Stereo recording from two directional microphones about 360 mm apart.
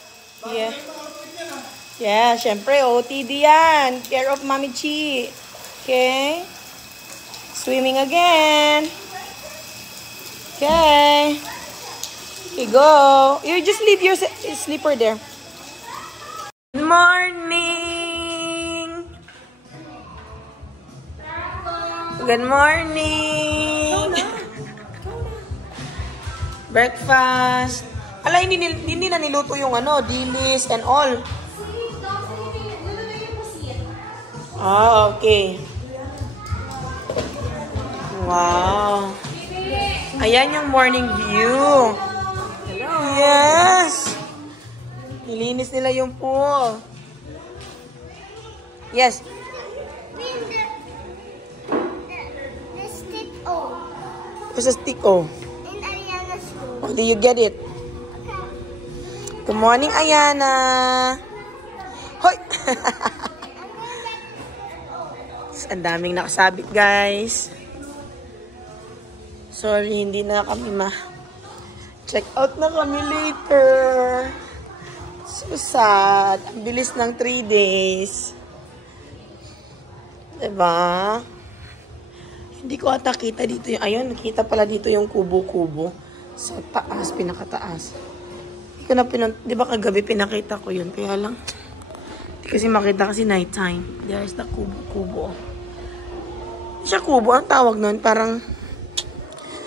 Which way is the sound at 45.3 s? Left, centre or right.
Centre.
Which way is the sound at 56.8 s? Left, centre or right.
Centre.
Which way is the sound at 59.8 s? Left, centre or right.
Centre.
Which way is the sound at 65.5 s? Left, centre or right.
Centre.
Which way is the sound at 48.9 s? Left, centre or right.
Centre.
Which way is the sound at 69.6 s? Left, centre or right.
Centre.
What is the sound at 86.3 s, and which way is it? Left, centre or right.
A woman's voice, centre.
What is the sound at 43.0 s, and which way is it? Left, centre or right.
Speech, centre.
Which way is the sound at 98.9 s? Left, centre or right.
Centre.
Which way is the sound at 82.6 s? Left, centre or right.
Centre.